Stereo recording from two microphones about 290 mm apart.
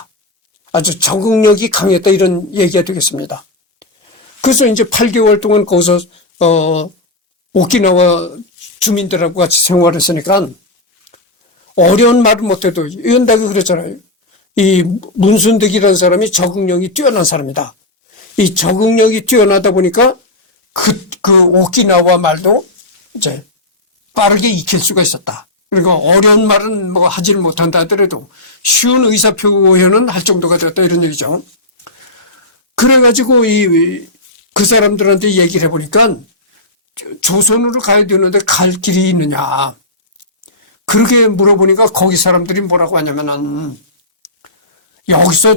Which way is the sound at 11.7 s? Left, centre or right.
Left.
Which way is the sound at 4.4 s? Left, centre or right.
Left.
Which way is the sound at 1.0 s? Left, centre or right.
Centre.